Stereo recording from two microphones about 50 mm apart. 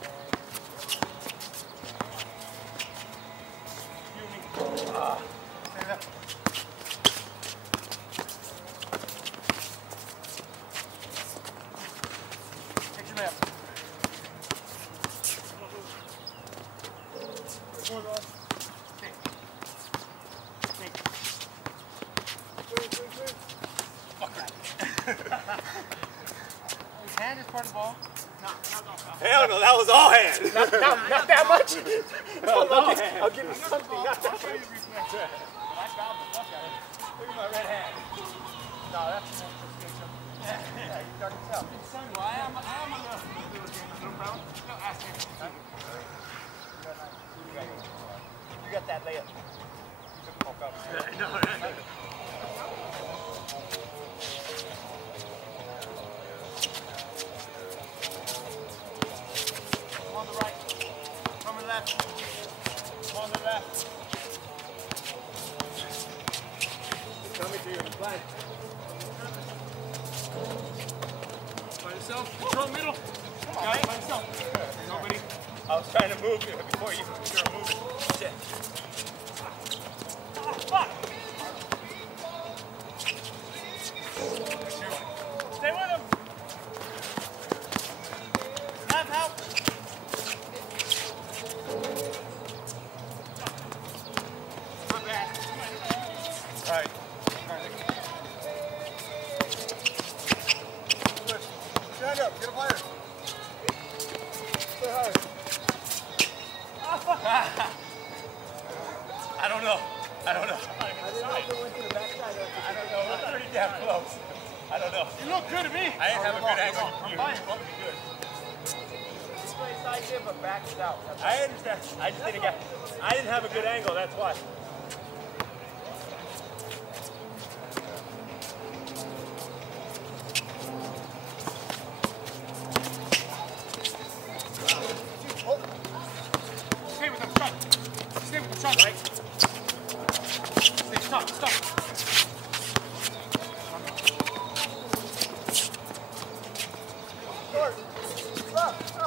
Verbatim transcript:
Hand is part of the ball? No, not all. Hell no, that was all hand. Not, not, not that much? No, I'll, give, I'll give you something, not that much. I fouled the fuck out of it. Look at my red hand. No, that's the one. Yeah, yeah, you got yourself. Well, I am, I am a little, little game, little brown. No, ask him. You got that layup. You took the fuck up. No, no, no. On the right, come on the left, on the left. Coming to your flank. By yourself, control middle. Come on, right? By yourself. Nobody. I was trying to move you before you were moving. Shit. Oh, fuck. Stay with him. Have help. All right. All right. Good. Stand up. Get up higher. Stay higher. Oh, fuck. I don't know. I don't know. I didn't know if it went to the backside. I don't know. We're pretty damn close. I don't know. You look good to me. I didn't have a good angle. I'm fine. You're good. This way side here, but back is out. I understand. I just didn't get. I didn't have a good angle. That's why. Right. Stay, stop, stop. Short. Stop.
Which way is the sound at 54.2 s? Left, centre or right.
Centre.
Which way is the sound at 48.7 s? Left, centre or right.
Left.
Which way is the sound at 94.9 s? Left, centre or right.
Centre.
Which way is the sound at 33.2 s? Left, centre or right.
Centre.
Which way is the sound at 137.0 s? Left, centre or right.
Centre.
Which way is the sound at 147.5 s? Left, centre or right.
Centre.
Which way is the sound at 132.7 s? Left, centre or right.
Centre.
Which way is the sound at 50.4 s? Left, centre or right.
Left.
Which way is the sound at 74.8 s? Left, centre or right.
Left.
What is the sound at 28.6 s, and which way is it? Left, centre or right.
A man's voice, right.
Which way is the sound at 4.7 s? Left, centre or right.
Centre.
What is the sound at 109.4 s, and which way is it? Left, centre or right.
A man's voice, centre.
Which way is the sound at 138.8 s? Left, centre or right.
Centre.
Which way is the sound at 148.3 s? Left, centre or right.
Centre.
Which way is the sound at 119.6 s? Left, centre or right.
Centre.